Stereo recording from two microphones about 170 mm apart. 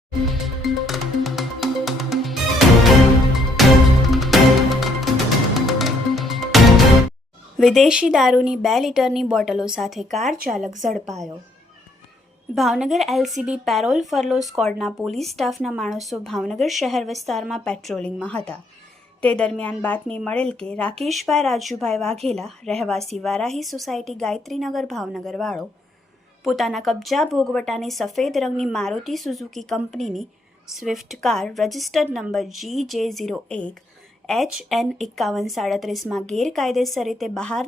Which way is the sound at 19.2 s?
5° left (ahead or behind).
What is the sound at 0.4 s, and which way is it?
Music, centre (ahead or behind).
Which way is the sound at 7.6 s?
Centre (ahead or behind).